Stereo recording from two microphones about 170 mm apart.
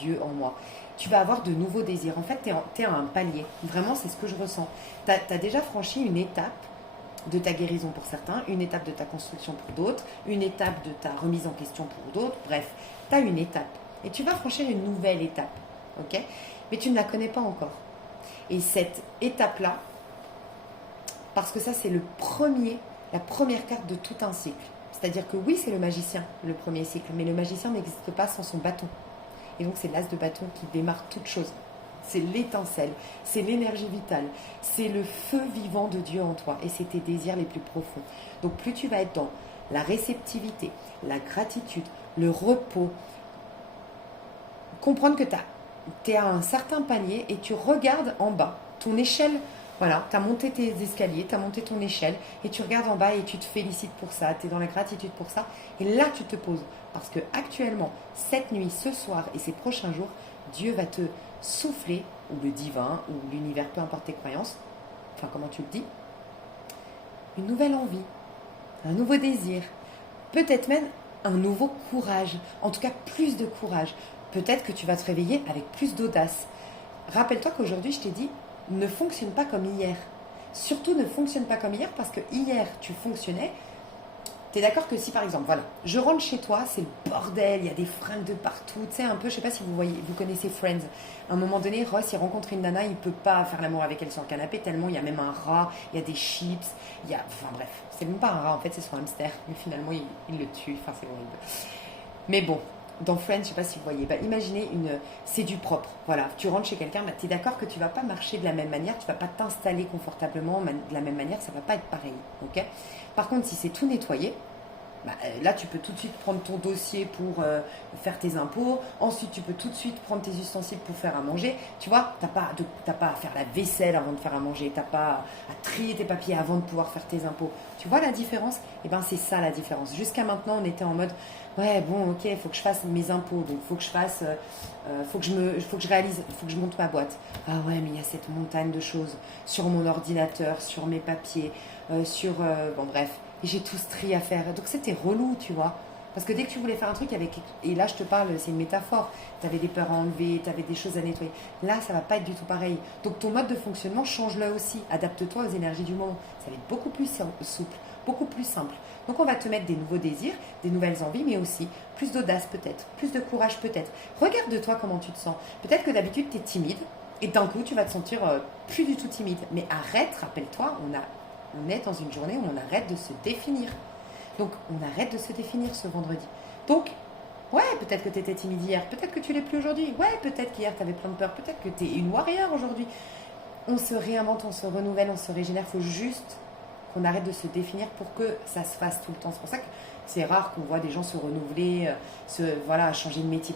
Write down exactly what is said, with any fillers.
Dieu en moi. Tu vas avoir de nouveaux désirs. En fait, tu es à un palier. Vraiment, c'est ce que je ressens. Tu as déjà franchi une étape de ta guérison pour certains, une étape de ta construction pour d'autres, une étape de ta remise en question pour d'autres. Bref, tu as une étape. Et tu vas franchir une nouvelle étape. Ok ? Mais tu ne la connais pas encore. Et cette étape-là, parce que ça, c'est le premier, la première carte de tout un cycle. C'est-à-dire que oui, c'est le magicien, le premier cycle, mais le magicien n'existe pas sans son bâton. Et donc, c'est l'as de bâton qui démarre toute chose. C'est l'étincelle, c'est l'énergie vitale, c'est le feu vivant de Dieu en toi et c'est tes désirs les plus profonds. Donc, plus tu vas être dans la réceptivité, la gratitude, le repos, comprendre que tu es à un certain palier et tu regardes en bas, ton échelle. Voilà, tu as monté tes escaliers, tu as monté ton échelle et tu regardes en bas et tu te félicites pour ça, tu es dans la gratitude pour ça. Et là, tu te poses parce que actuellement, cette nuit, ce soir et ces prochains jours, Dieu va te souffler, ou le divin, ou l'univers, peu importe tes croyances, enfin comment tu le dis, une nouvelle envie, un nouveau désir, peut-être même un nouveau courage, en tout cas plus de courage. Peut-être que tu vas te réveiller avec plus d'audace. Rappelle-toi qu'aujourd'hui, je t'ai dit, ne fonctionne pas comme hier. Surtout ne fonctionne pas comme hier parce que hier tu fonctionnais. Tu es d'accord que si par exemple, voilà, je rentre chez toi, c'est le bordel, il y a des fringues de partout, tu sais un peu, je sais pas si vous voyez, vous connaissez Friends. À un moment donné, Ross il rencontre une nana, il peut pas faire l'amour avec elle sur le canapé tellement il y a même un rat, il y a des chips, il y a, enfin bref, c'est même pas un rat en fait, c'est son hamster, mais finalement il, il le tue, enfin c'est horrible. Mais bon. Dans Friends, je ne sais pas si vous voyez, bah, imaginez, une, c'est du propre. Voilà, tu rentres chez quelqu'un, bah, tu es d'accord que tu ne vas pas marcher de la même manière, tu ne vas pas t'installer confortablement de la même manière, ça ne va pas être pareil. Okay ? Par contre, si c'est tout nettoyé, bah, là, tu peux tout de suite prendre ton dossier pour euh, faire tes impôts. Ensuite, tu peux tout de suite prendre tes ustensiles pour faire à manger. Tu vois, tu n'as pas, pas à faire la vaisselle avant de faire à manger. Tu n'as pas à trier tes papiers avant de pouvoir faire tes impôts. Tu vois la différence ? Eh bien, c'est ça la différence. Jusqu'à maintenant, on était en mode... Ouais, bon, ok, il faut que je fasse mes impôts, donc il faut que je fasse, euh, faut que je me, faut que je réalise, il faut que je monte ma boîte. Ah ouais, mais il y a cette montagne de choses sur mon ordinateur, sur mes papiers, euh, sur, euh, bon bref, et j'ai tout ce tri à faire. Donc c'était relou, tu vois, parce que dès que tu voulais faire un truc avec, et là je te parle, c'est une métaphore, tu avais des peurs à enlever, tu avais des choses à nettoyer. Là, ça va pas être du tout pareil. Donc ton mode de fonctionnement, change-le aussi, adapte-toi aux énergies du moment. Ça va être beaucoup plus souple, beaucoup plus simple. Donc, on va te mettre des nouveaux désirs, des nouvelles envies, mais aussi plus d'audace peut-être, plus de courage peut-être. Regarde-toi comment tu te sens. Peut-être que d'habitude, tu es timide et d'un coup, tu vas te sentir euh, plus du tout timide. Mais arrête, rappelle-toi, on, a, on est dans une journée où on arrête de se définir. Donc, on arrête de se définir ce vendredi. Donc, ouais, peut-être que tu étais timide hier, peut-être que tu l'es plus aujourd'hui. Ouais, peut-être qu'hier, tu avais plein de peur, peut-être que tu es une warrior aujourd'hui. On se réinvente, on se renouvelle, on se régénère. Il faut juste... qu'on arrête de se définir pour que ça se fasse tout le temps. C'est pour ça que c'est rare qu'on voit des gens se renouveler, se, voilà, changer de métier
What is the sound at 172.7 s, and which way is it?
Speech, 60° left (ahead or behind).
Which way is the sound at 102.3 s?
55° left (ahead or behind).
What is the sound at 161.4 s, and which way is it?
A woman's voice, 55° left (ahead or behind).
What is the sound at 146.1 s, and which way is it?
Speech, 55° left (ahead or behind).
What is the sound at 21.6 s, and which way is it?
A woman's voice, 55° left (ahead or behind).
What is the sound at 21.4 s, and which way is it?
A woman's voice, 55° left (ahead or behind).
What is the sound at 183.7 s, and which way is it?
Speech, 55° left (ahead or behind).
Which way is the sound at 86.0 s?
50° left (ahead or behind).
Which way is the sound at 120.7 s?
60° left (ahead or behind).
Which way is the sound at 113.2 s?
60° left (ahead or behind).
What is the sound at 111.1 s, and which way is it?
A woman's voice, 55° left (ahead or behind).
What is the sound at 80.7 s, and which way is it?
A woman's voice, 60° left (ahead or behind).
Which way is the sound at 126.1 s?
55° left (ahead or behind).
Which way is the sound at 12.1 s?
60° left (ahead or behind).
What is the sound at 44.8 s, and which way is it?
A woman's voice, 55° left (ahead or behind).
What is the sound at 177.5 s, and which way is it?
Speech, 60° left (ahead or behind).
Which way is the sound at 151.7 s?
60° left (ahead or behind).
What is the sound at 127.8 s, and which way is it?
A woman's voice, 60° left (ahead or behind).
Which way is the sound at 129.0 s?
60° left (ahead or behind).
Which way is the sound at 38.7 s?
55° left (ahead or behind).